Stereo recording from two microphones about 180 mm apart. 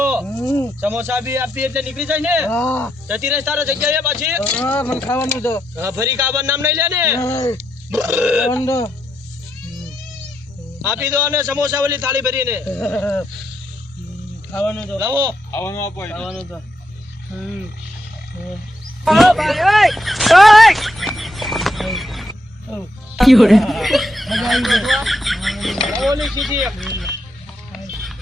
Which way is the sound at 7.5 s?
15° right (ahead or behind).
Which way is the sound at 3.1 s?
10° right (ahead or behind).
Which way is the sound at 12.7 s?
5° left (ahead or behind).